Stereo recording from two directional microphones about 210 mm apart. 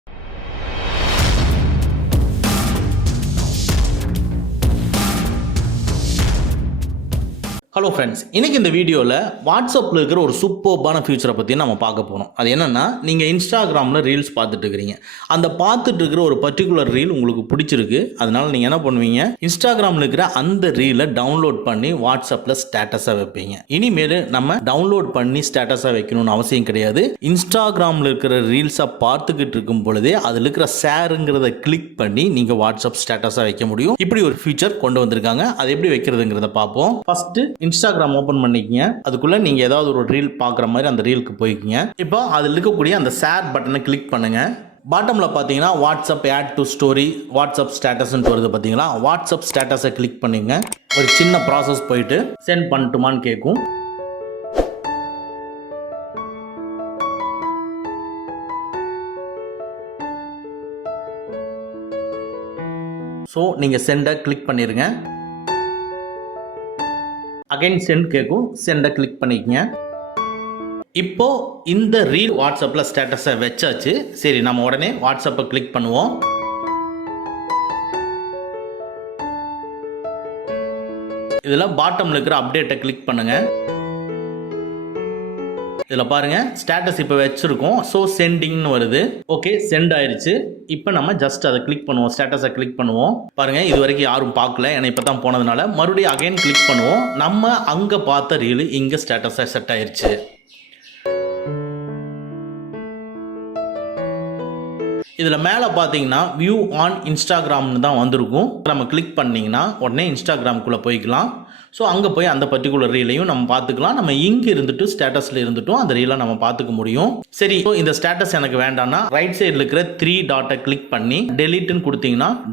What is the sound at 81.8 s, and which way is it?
Speech, 35° right (ahead or behind).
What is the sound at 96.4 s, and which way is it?
Speech, centre (ahead or behind).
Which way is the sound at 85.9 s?
35° right (ahead or behind).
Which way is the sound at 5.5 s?
Centre (ahead or behind).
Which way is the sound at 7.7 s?
40° right (ahead or behind).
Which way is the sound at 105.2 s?
30° right (ahead or behind).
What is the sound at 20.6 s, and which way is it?
Speech, 50° right (ahead or behind).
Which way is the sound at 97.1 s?
30° right (ahead or behind).